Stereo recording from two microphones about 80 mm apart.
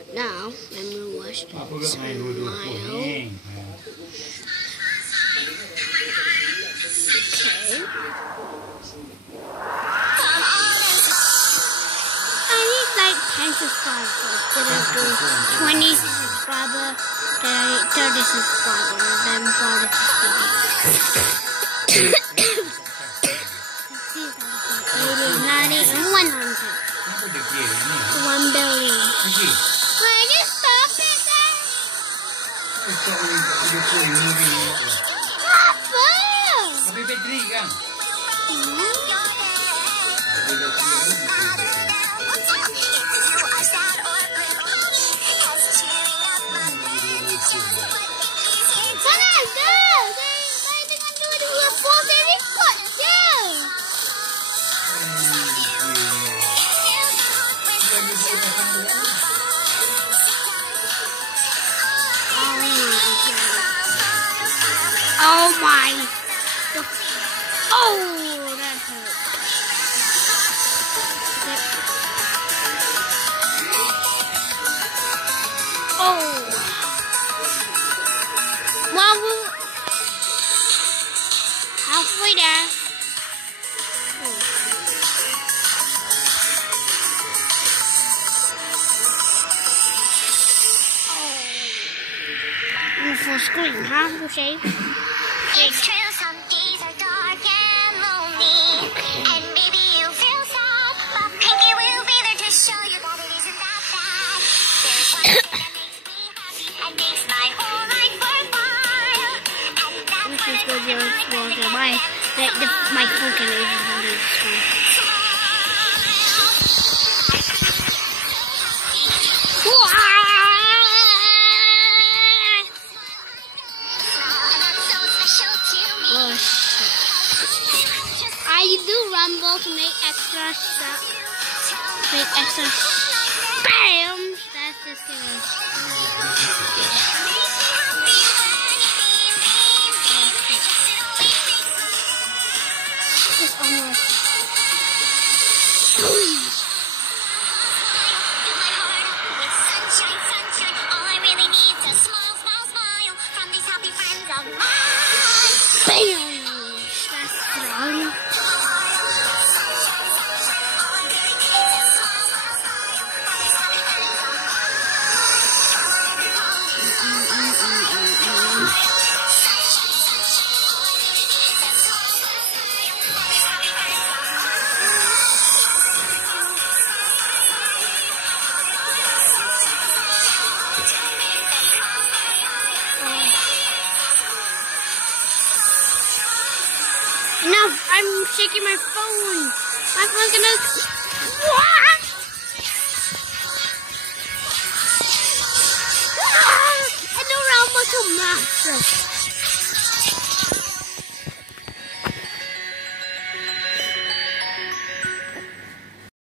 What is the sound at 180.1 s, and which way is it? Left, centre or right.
Music, right.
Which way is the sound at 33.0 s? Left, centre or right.
Right.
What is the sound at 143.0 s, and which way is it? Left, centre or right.
Music, right.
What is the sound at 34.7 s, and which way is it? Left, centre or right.
Music, right.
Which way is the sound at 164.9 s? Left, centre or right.
Right.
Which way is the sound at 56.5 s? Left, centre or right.
Right.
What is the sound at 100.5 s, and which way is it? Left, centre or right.
Music, right.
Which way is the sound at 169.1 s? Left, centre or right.
Right.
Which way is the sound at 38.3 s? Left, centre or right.
Right.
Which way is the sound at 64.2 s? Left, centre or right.
Right.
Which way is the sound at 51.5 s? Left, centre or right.
Right.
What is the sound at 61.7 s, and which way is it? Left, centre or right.
Music, right.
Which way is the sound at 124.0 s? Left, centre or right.
Right.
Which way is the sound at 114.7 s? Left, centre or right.
Right.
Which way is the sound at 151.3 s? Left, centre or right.
Right.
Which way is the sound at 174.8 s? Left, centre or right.
Right.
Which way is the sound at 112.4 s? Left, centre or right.
Right.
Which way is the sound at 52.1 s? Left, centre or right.
Right.